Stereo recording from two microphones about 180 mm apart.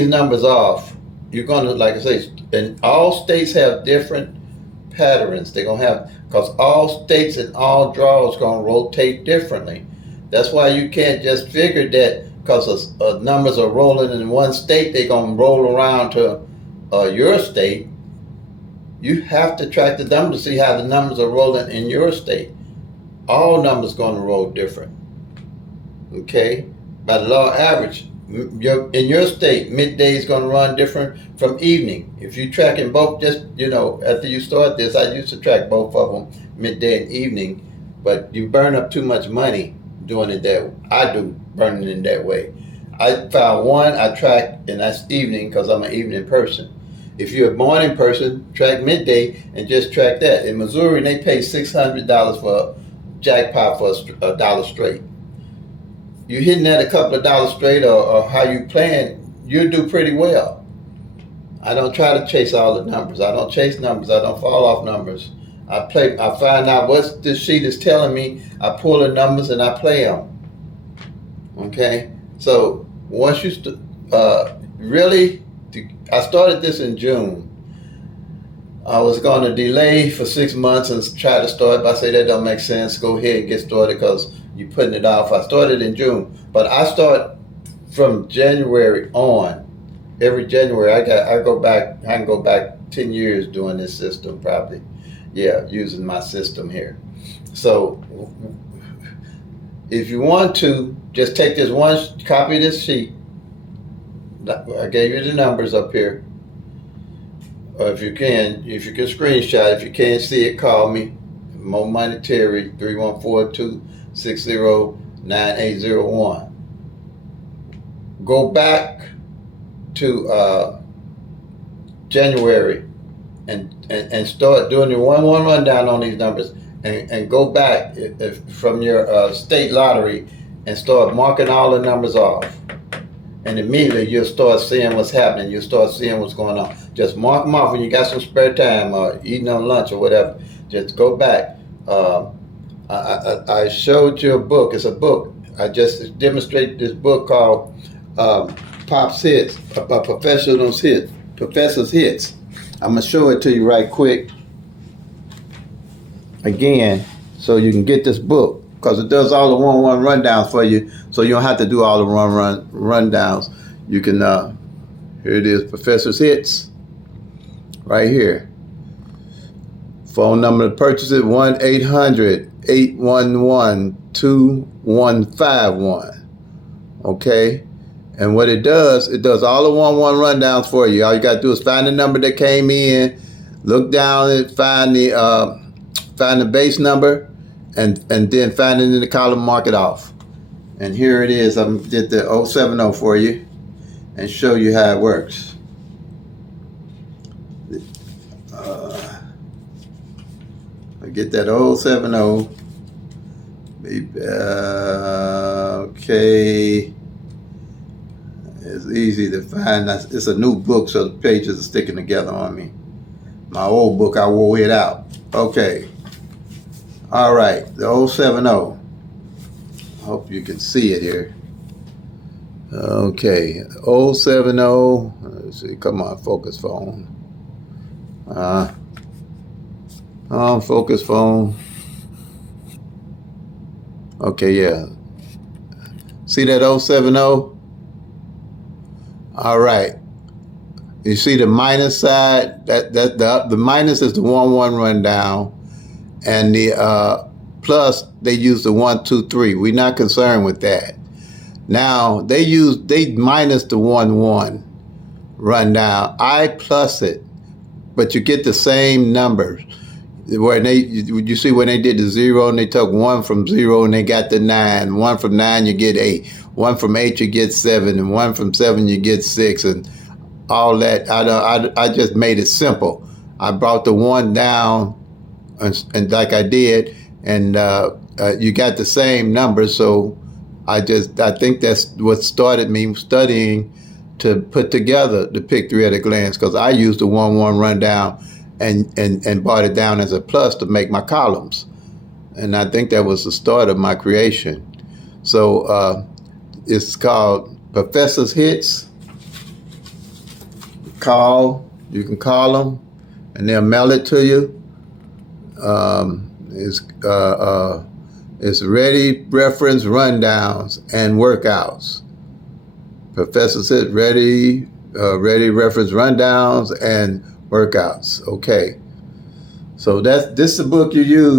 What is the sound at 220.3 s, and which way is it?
Speech, 20° right (ahead or behind).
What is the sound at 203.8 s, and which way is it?
Burping, 15° right (ahead or behind).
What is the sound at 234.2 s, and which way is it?
Speech, 30° right (ahead or behind).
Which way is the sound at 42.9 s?
55° right (ahead or behind).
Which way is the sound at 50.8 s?
55° right (ahead or behind).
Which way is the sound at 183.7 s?
25° right (ahead or behind).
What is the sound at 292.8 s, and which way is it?
A man's voice, 25° right (ahead or behind).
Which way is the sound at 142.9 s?
65° right (ahead or behind).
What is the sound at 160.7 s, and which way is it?
Speech, 10° right (ahead or behind).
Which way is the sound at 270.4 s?
25° right (ahead or behind).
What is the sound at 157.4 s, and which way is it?
Speech, 25° right (ahead or behind).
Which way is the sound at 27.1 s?
60° right (ahead or behind).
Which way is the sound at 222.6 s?
30° right (ahead or behind).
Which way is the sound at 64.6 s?
55° right (ahead or behind).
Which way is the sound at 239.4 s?
25° right (ahead or behind).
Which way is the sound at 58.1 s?
55° right (ahead or behind).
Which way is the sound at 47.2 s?
65° right (ahead or behind).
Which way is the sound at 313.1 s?
25° right (ahead or behind).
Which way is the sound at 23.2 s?
60° right (ahead or behind).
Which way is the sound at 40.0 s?
65° right (ahead or behind).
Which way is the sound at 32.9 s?
60° right (ahead or behind).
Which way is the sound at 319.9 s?
25° right (ahead or behind).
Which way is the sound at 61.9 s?
60° right (ahead or behind).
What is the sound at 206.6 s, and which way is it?
A man's voice, 15° right (ahead or behind).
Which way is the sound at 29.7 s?
60° right (ahead or behind).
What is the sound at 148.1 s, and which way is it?
Speech, 70° right (ahead or behind).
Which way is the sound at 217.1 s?
15° right (ahead or behind).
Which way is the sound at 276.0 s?
25° right (ahead or behind).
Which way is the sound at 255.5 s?
25° right (ahead or behind).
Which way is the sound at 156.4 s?
15° right (ahead or behind).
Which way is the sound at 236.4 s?
30° right (ahead or behind).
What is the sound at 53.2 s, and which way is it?
A man's voice, 60° right (ahead or behind).